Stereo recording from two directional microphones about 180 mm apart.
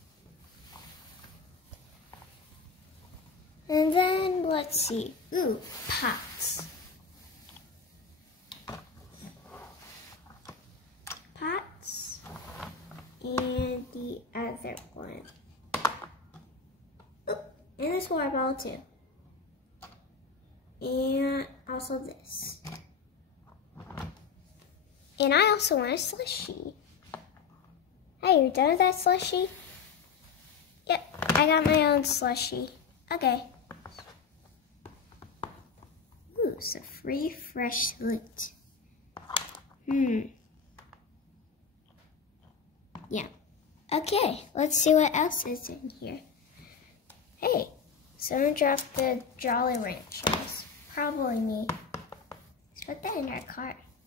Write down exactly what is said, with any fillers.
And then, let's see, ooh, pots. Pots. And the other one. Oh, and this water bottle too. And also this. And I also want a slushie. Hey, you done with that slushie? Yep, I got my own slushie. Okay. Ooh, some free fresh loot. Hmm. Yeah. Okay, let's see what else is in here. Hey, someone dropped the Jolly Ranchers. Probably me. Let's put that in our cart.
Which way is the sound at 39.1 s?
25° left (ahead or behind).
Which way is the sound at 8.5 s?
20° left (ahead or behind).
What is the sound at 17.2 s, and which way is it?
Hiccup, 55° left (ahead or behind).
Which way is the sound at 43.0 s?
45° left (ahead or behind).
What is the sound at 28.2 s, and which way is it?
A woman's voice, 65° left (ahead or behind).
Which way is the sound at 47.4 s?
55° left (ahead or behind).